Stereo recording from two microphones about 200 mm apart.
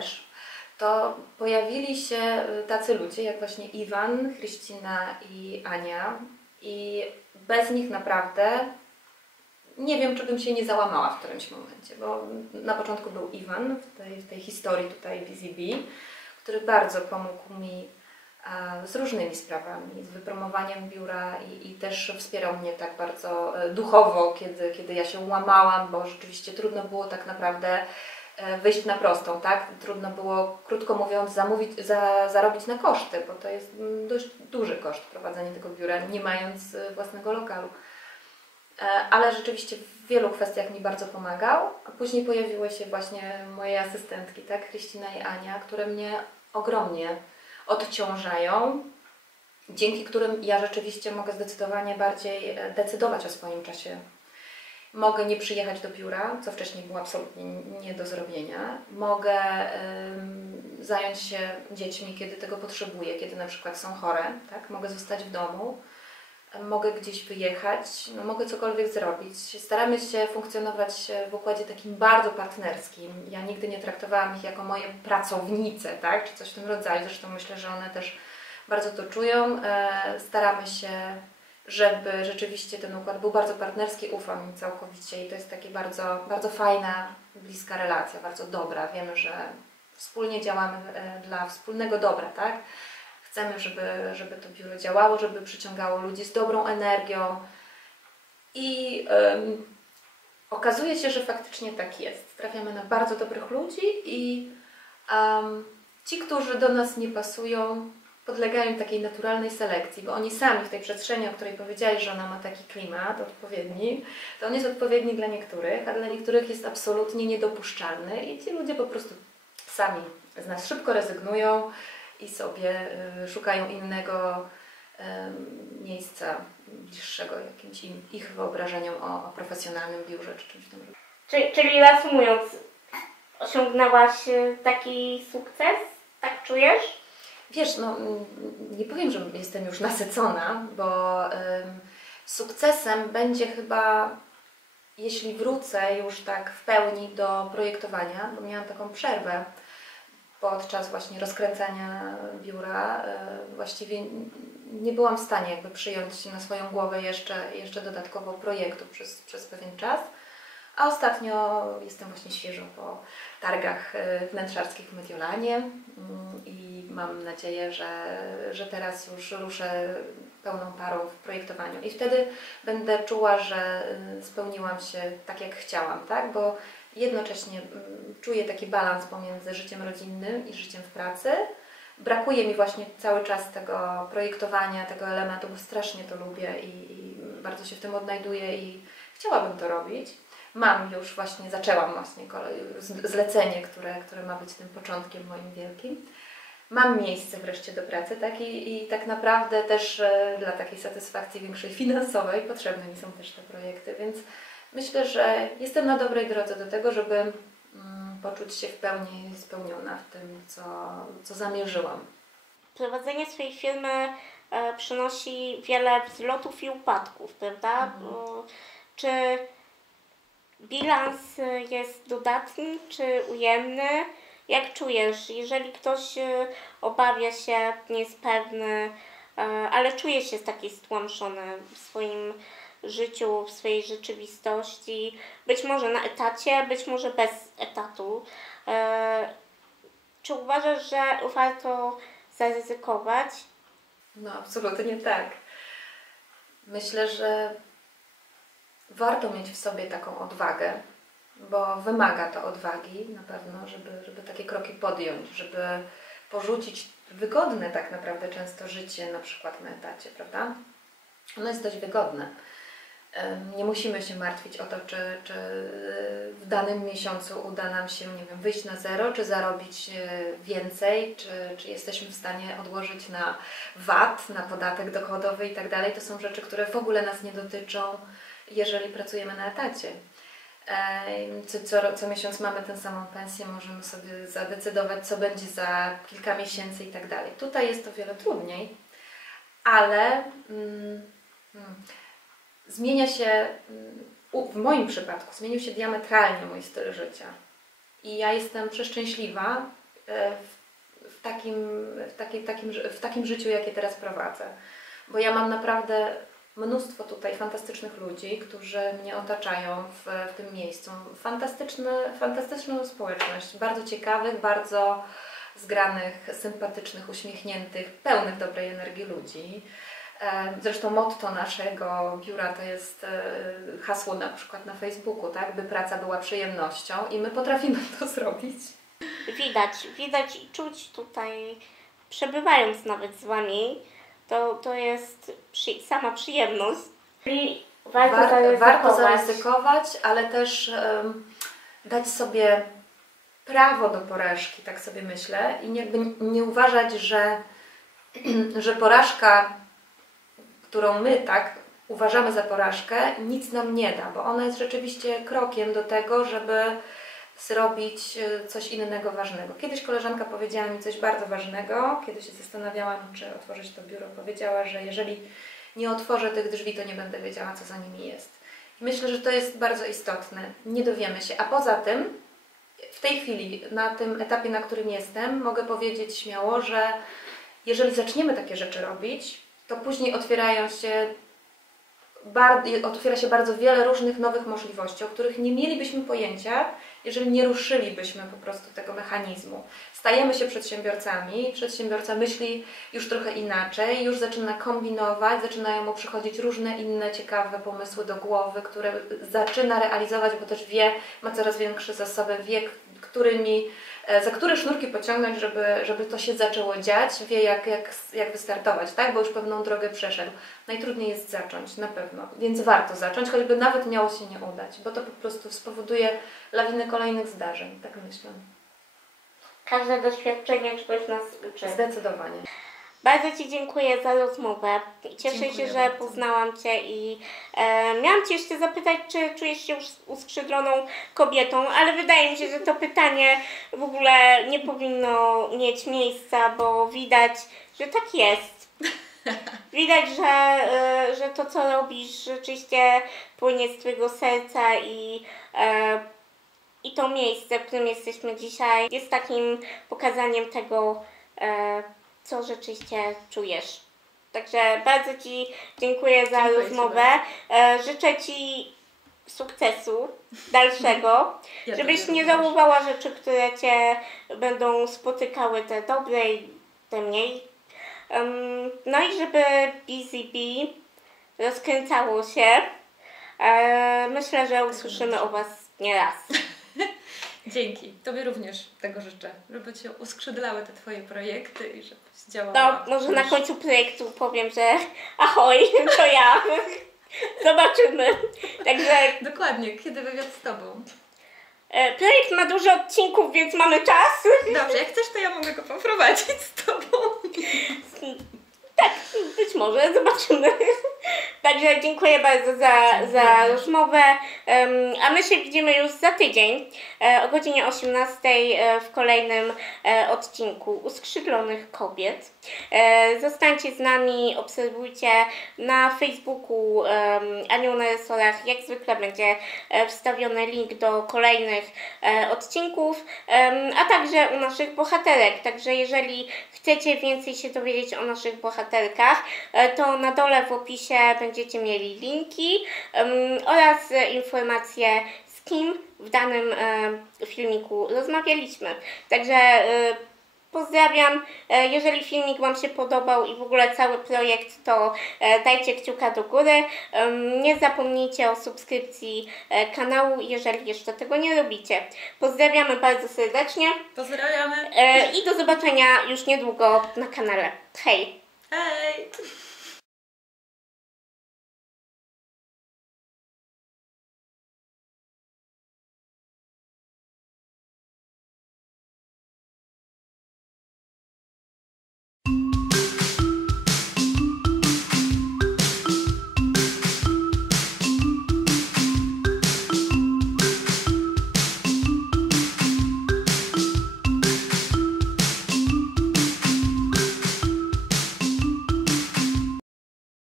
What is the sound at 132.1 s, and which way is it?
Speech, centre (ahead or behind).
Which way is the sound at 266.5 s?
Centre (ahead or behind).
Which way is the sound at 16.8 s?
15° left (ahead or behind).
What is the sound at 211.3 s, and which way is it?
Speech, centre (ahead or behind).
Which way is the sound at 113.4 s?
15° left (ahead or behind).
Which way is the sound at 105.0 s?
5° left (ahead or behind).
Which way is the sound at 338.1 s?
5° left (ahead or behind).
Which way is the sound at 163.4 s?
5° left (ahead or behind).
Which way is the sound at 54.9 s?
5° left (ahead or behind).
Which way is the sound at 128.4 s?
5° left (ahead or behind).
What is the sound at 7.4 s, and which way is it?
Speech, 5° left (ahead or behind).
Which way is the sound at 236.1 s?
Centre (ahead or behind).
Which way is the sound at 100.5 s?
5° left (ahead or behind).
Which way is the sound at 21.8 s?
Centre (ahead or behind).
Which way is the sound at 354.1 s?
5° left (ahead or behind).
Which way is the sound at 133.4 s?
5° right (ahead or behind).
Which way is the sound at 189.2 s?
5° left (ahead or behind).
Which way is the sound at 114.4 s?
Centre (ahead or behind).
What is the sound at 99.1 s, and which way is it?
Speech, 5° left (ahead or behind).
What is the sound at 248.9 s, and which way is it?
A woman's voice, 5° left (ahead or behind).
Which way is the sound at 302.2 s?
Centre (ahead or behind).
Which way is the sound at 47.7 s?
Centre (ahead or behind).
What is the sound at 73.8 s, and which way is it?
A woman's voice, centre (ahead or behind).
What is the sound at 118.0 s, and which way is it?
A woman's voice, 5° left (ahead or behind).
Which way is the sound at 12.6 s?
Centre (ahead or behind).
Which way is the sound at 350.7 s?
Centre (ahead or behind).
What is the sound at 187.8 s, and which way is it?
A woman's voice, centre (ahead or behind).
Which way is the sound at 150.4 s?
5° left (ahead or behind).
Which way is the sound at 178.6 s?
5° left (ahead or behind).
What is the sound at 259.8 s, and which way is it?
Speech, 5° left (ahead or behind).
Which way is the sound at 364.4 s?
5° left (ahead or behind).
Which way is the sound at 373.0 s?
Centre (ahead or behind).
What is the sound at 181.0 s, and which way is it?
A woman's voice, 5° left (ahead or behind).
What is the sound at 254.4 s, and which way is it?
A woman's voice, 5° left (ahead or behind).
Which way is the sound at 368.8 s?
Centre (ahead or behind).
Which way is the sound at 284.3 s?
5° left (ahead or behind).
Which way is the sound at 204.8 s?
5° left (ahead or behind).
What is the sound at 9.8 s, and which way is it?
Speech, centre (ahead or behind).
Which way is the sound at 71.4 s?
Centre (ahead or behind).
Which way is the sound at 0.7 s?
5° left (ahead or behind).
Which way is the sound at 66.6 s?
5° left (ahead or behind).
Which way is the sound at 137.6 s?
5° left (ahead or behind).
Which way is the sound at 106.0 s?
Centre (ahead or behind).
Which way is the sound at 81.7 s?
Centre (ahead or behind).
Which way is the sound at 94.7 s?
5° left (ahead or behind).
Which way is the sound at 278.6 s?
Centre (ahead or behind).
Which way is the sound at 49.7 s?
Centre (ahead or behind).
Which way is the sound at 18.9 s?
5° left (ahead or behind).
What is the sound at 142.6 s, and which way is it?
Speech, centre (ahead or behind).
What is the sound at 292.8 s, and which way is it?
Speech, centre (ahead or behind).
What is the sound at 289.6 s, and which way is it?
Speech, 5° left (ahead or behind).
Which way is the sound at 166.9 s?
5° left (ahead or behind).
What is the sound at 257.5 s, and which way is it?
A woman's voice, 5° left (ahead or behind).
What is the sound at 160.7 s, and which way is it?
Speech, centre (ahead or behind).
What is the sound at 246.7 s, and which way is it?
A woman's voice, centre (ahead or behind).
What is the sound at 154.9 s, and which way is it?
Speech, centre (ahead or behind).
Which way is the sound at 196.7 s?
5° left (ahead or behind).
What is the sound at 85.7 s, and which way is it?
A woman's voice, 5° left (ahead or behind).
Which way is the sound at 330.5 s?
Centre (ahead or behind).